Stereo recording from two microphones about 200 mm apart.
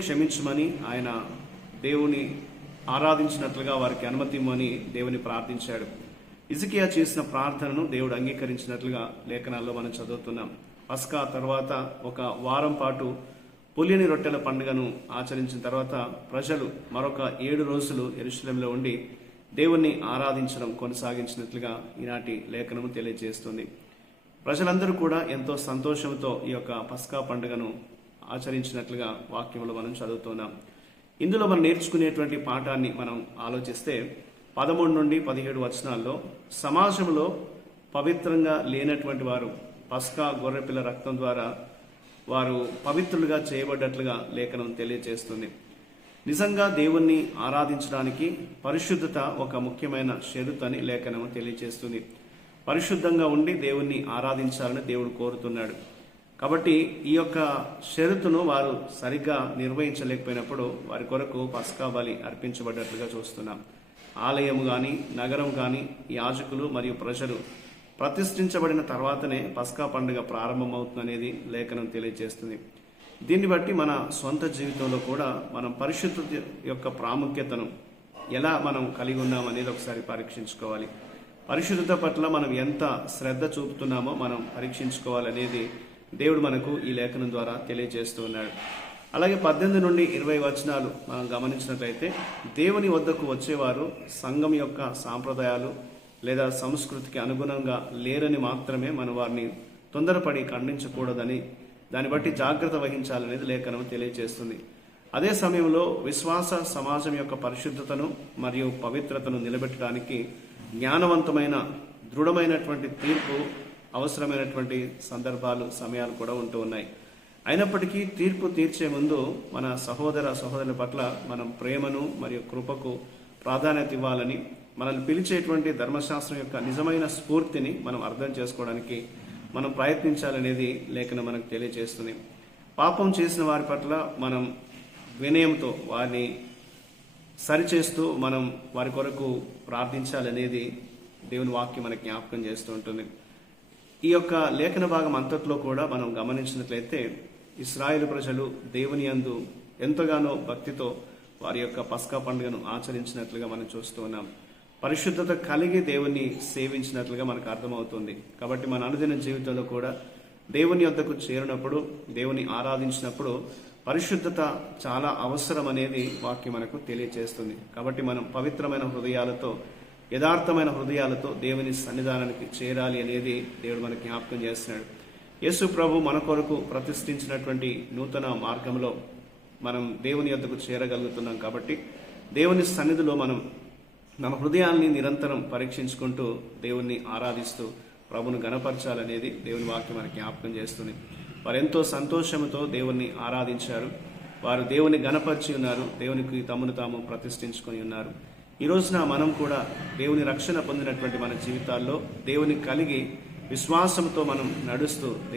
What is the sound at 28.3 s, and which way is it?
A man's voice, 5° right (ahead or behind).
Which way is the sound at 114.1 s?
Centre (ahead or behind).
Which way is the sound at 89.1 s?
Centre (ahead or behind).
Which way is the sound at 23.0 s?
10° right (ahead or behind).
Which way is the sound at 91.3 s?
Centre (ahead or behind).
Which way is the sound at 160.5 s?
Centre (ahead or behind).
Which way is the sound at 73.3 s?
Centre (ahead or behind).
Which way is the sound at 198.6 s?
Centre (ahead or behind).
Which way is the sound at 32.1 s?
10° right (ahead or behind).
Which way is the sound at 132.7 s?
5° right (ahead or behind).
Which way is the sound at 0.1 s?
Centre (ahead or behind).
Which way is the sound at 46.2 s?
Centre (ahead or behind).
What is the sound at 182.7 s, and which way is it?
A man's voice, centre (ahead or behind).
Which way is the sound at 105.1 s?
Centre (ahead or behind).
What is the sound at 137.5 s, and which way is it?
A man's voice, 5° right (ahead or behind).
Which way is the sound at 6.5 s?
Centre (ahead or behind).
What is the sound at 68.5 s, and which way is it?
A man's voice, centre (ahead or behind).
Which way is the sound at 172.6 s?
5° right (ahead or behind).